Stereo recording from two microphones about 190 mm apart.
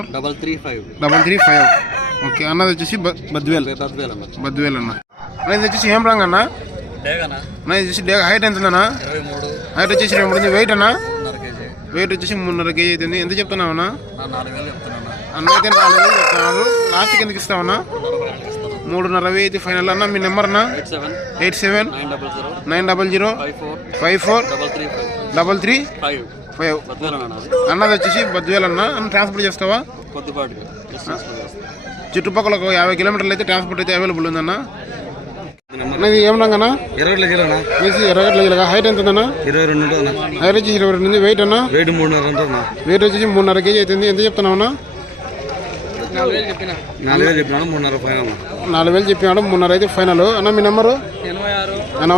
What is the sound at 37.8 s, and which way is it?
Speech, 10° right (ahead or behind).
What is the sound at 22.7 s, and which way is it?
A man's voice, 5° right (ahead or behind).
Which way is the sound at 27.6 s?
5° right (ahead or behind).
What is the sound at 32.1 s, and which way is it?
A man's voice, 5° right (ahead or behind).